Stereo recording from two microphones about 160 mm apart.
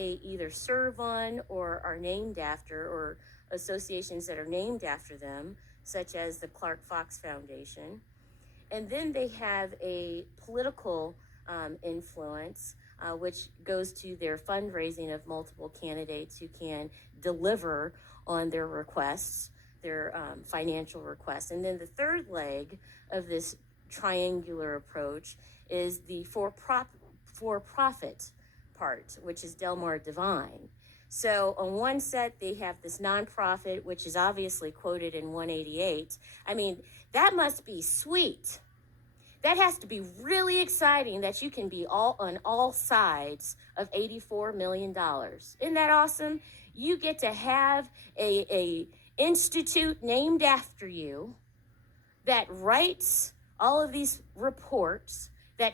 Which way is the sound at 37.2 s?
20° right (ahead or behind).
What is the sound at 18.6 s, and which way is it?
A woman's voice, 20° right (ahead or behind).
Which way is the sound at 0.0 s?
20° right (ahead or behind).